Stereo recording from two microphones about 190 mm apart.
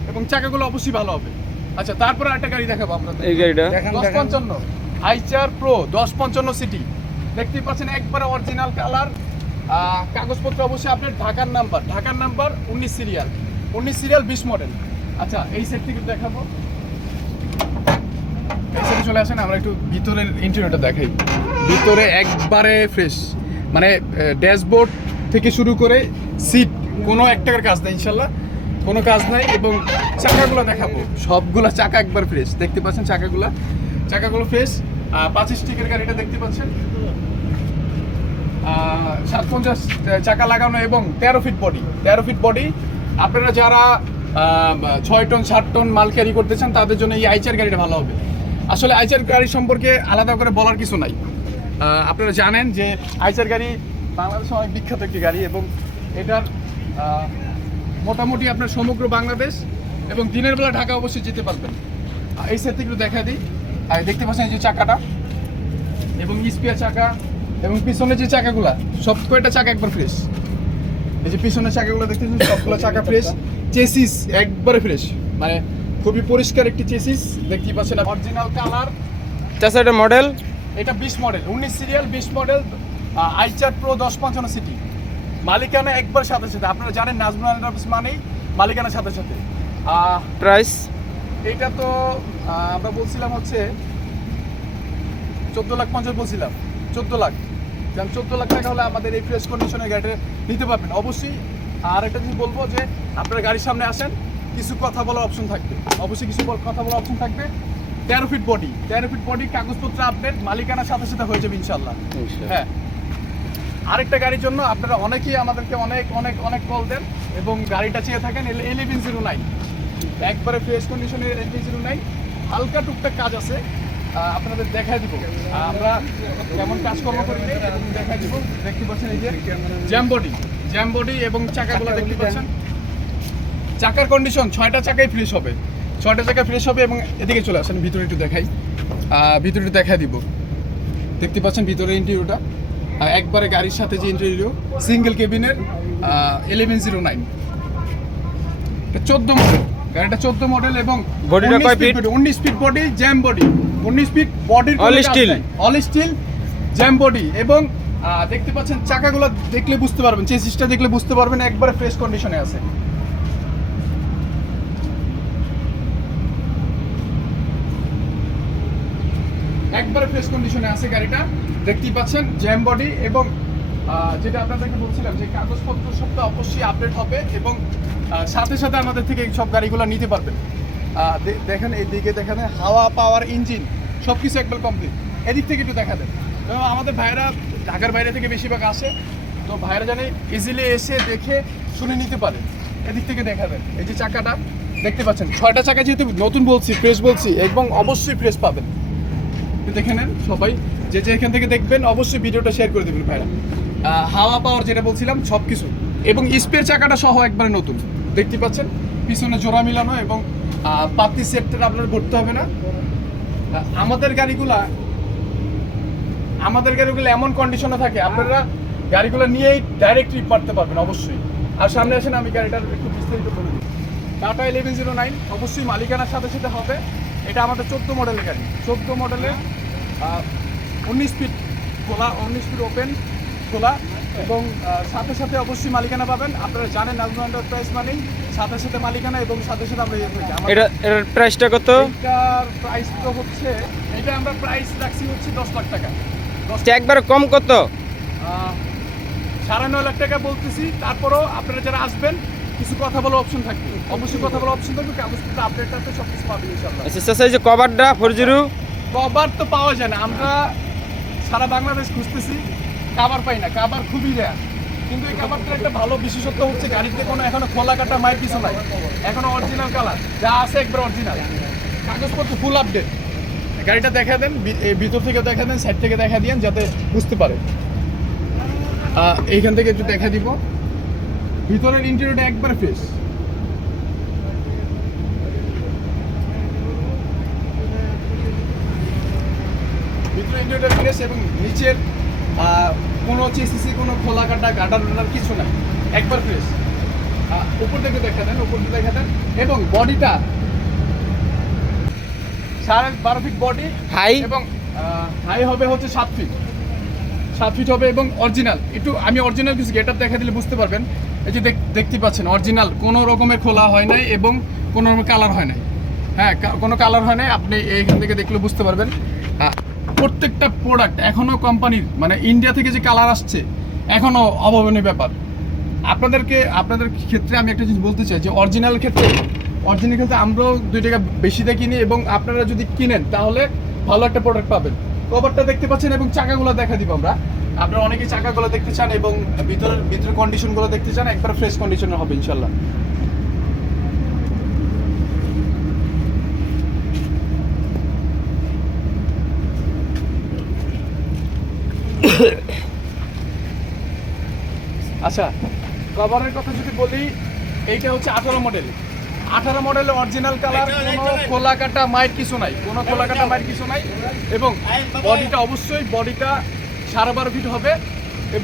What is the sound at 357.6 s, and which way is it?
A man's voice, 30° left (ahead or behind).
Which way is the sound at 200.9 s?
45° left (ahead or behind).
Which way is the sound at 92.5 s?
15° left (ahead or behind).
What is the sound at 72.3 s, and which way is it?
Speech, centre (ahead or behind).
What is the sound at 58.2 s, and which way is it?
Speech, 20° right (ahead or behind).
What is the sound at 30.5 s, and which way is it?
Speech, 45° left (ahead or behind).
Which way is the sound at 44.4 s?
40° left (ahead or behind).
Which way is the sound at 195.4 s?
25° right (ahead or behind).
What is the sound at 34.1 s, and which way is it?
Speech, 50° left (ahead or behind).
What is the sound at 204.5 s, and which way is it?
Speech, 35° left (ahead or behind).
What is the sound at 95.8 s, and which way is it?
Speech, 15° left (ahead or behind).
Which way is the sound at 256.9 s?
Centre (ahead or behind).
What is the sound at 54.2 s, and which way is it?
Speech, 20° right (ahead or behind).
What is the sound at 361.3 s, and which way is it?
Speech, 5° left (ahead or behind).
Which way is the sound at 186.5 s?
35° right (ahead or behind).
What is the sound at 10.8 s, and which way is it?
Speech, 25° left (ahead or behind).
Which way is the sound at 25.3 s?
40° left (ahead or behind).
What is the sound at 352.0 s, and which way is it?
Cough, 5° left (ahead or behind).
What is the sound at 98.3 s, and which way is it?
Speech, 15° left (ahead or behind).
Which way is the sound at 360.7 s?
55° left (ahead or behind).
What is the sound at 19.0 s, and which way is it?
Speech, 5° left (ahead or behind).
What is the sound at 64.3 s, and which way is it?
Speech, 25° right (ahead or behind).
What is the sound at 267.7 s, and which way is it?
Speech, 20° left (ahead or behind).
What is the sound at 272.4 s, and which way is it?
Speech, 30° right (ahead or behind).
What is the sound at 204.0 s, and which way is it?
Speech, 60° left (ahead or behind).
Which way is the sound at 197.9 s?
10° right (ahead or behind).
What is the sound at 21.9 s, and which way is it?
Speech, 55° left (ahead or behind).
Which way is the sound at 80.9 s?
25° left (ahead or behind).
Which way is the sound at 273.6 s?
50° right (ahead or behind).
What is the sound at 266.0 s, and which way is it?
Speech, 25° left (ahead or behind).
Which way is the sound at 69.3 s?
25° right (ahead or behind).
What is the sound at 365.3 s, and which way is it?
Speech, 5° right (ahead or behind).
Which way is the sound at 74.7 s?
30° right (ahead or behind).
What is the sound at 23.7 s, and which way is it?
Speech, 60° left (ahead or behind).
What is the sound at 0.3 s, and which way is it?
Speech, 5° right (ahead or behind).